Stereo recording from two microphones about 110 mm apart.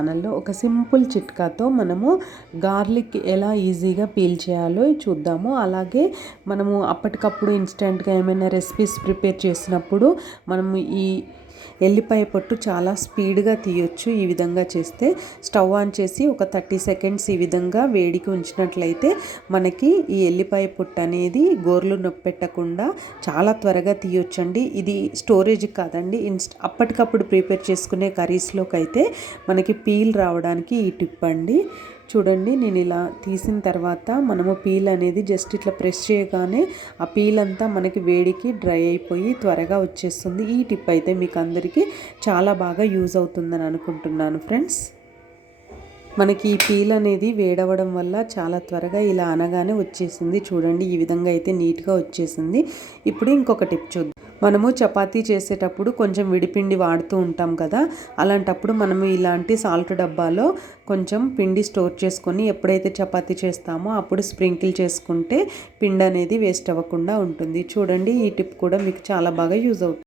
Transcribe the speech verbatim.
ఛానల్లో ఒక సింపుల్ చిట్కాతో మనము గార్లిక్ ఎలా ఈజీగా పీల్ చేయాలో చూద్దాము. అలాగే మనము అప్పటికప్పుడు ఇన్స్టెంట్గా ఏమైనా రెసిపీస్ ప్రిపేర్ చేసినప్పుడు మనము ఈ ఎల్లిపాయ పొట్టు చాలా స్పీడ్గా తీయొచ్చు. ఈ విధంగా చేస్తే స్టవ్ ఆన్ చేసి ఒక థర్టీ సెకండ్స్ ఈ విధంగా వేడికి ఉంచినట్లయితే మనకి ఈ ఎల్లిపాయ పొట్టు అనేది గోర్లు నొప్పి పెట్టకుండా చాలా త్వరగా తీయొచ్చండి. ఇది స్టోరేజ్ కాదండి, ఇన్స్ట్ అప్పటికప్పుడు ప్రిపేర్ చేసుకునే కర్రీస్లోకి అయితే మనకి పీల్ రావడానికి ఈ టిప్ అండి. చూడండి, నేను ఇలా తీసిన తర్వాత మనము పీల్ అనేది జస్ట్ ఇట్లా ప్రెస్ చేయగానే ఆ పీల్ అంతా మనకి వేడికి డ్రై అయిపోయి త్వరగా వచ్చేస్తుంది. ఈ టిప్ అయితే మీకు అందరికీ చాలా బాగా యూజ్ అవుతుందని అనుకుంటున్నాను ఫ్రెండ్స్. మనకి ఈ పీల్ అనేది వేడవడం వల్ల చాలా త్వరగా ఇలా అనగానే వచ్చేసింది. చూడండి, ఈ విధంగా అయితే నీట్గా వచ్చేసింది. ఇప్పుడు ఇంకొక టిప్ చూద్దాం. మనము చపాతీ చేసేటప్పుడు కొంచెం విడిపిండి వాడుతూ ఉంటాం కదా, అలాంటప్పుడు మనము ఇలాంటి సాల్ట్ డబ్బాలో కొంచెం పిండి స్టోర్ చేసుకొని ఎప్పుడైతే చపాతీ చేస్తామో అప్పుడు స్ప్రింకిల్ చేసుకుంటే పిండి అనేది వేస్ట్ అవ్వకుండా ఉంటుంది. చూడండి, ఈ టిప్ కూడా మీకు చాలా బాగా యూజ్ అవుతుంది.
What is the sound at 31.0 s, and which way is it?
A woman's voice, 50° right (ahead or behind).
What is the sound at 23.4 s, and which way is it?
A woman's voice, 35° right (ahead or behind).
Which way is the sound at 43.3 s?
35° right (ahead or behind).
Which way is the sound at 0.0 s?
30° right (ahead or behind).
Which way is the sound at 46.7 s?
35° right (ahead or behind).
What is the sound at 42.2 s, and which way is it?
A woman's voice, 55° right (ahead or behind).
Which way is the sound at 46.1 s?
40° right (ahead or behind).